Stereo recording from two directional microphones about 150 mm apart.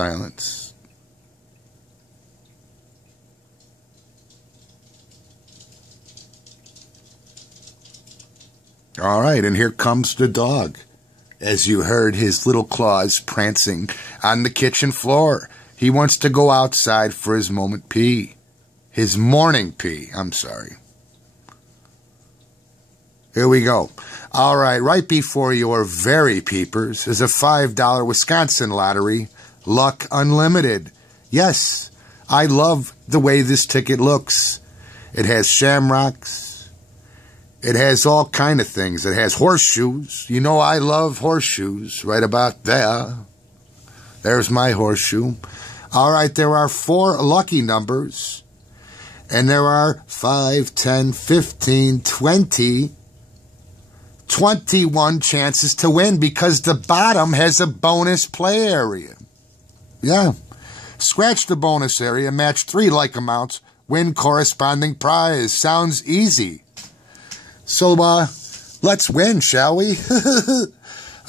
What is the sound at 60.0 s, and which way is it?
Speech, 30° left (ahead or behind).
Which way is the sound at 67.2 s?
30° left (ahead or behind).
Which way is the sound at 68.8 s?
15° left (ahead or behind).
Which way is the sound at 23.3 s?
15° left (ahead or behind).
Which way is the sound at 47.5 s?
20° left (ahead or behind).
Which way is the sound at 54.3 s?
20° left (ahead or behind).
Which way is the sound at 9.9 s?
30° left (ahead or behind).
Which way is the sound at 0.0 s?
10° left (ahead or behind).